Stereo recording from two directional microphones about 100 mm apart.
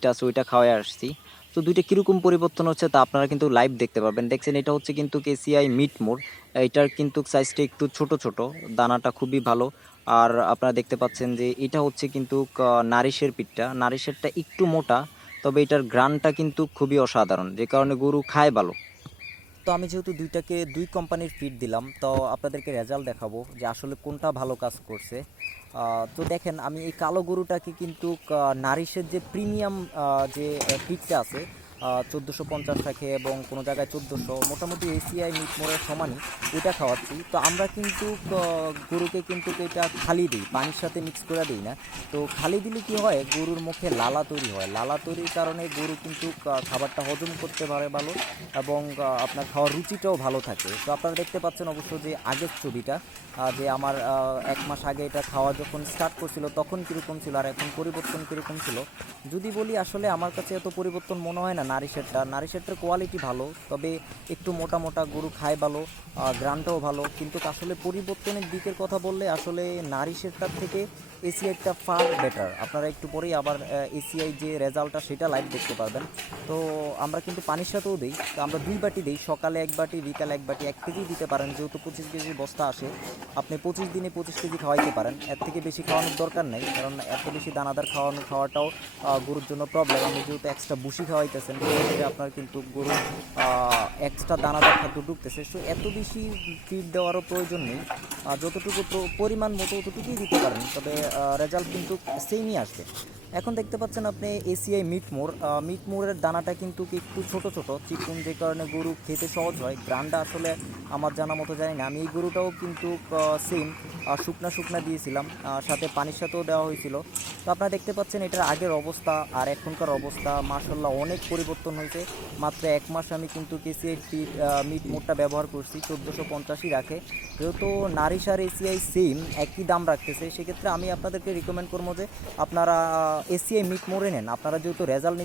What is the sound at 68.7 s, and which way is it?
Speech, 25° right (ahead or behind).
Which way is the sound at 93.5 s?
25° right (ahead or behind).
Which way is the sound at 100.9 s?
25° right (ahead or behind).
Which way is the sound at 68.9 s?
40° right (ahead or behind).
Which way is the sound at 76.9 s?
35° right (ahead or behind).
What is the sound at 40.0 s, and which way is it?
Speech, 30° right (ahead or behind).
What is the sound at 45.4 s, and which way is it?
Speech, 30° right (ahead or behind).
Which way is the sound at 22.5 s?
25° right (ahead or behind).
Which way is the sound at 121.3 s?
45° right (ahead or behind).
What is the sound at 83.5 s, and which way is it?
Speech, 25° right (ahead or behind).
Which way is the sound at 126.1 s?
20° right (ahead or behind).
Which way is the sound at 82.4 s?
35° right (ahead or behind).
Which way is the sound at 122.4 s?
30° right (ahead or behind).